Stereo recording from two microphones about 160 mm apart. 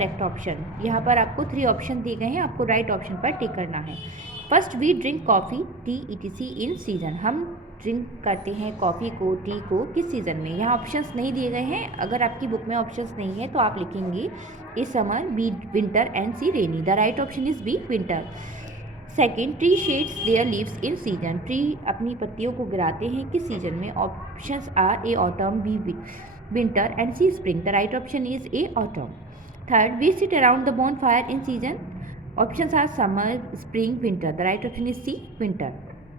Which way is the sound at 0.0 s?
50° right (ahead or behind).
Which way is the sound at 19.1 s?
50° right (ahead or behind).